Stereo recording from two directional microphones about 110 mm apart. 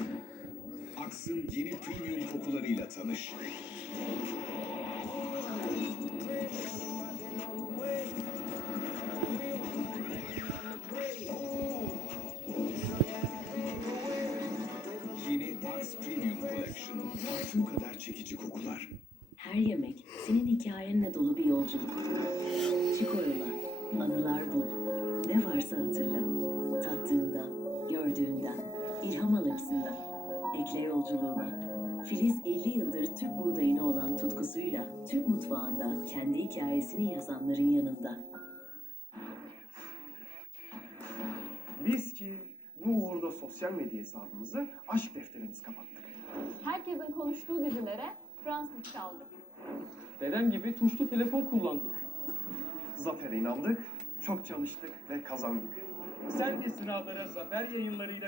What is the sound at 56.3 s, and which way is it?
A man's voice, 20° left (ahead or behind).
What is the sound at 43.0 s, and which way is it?
A man's voice, 20° left (ahead or behind).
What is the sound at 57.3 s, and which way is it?
A man's voice, 20° left (ahead or behind).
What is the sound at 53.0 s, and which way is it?
A man's voice, 20° left (ahead or behind).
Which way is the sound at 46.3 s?
20° left (ahead or behind).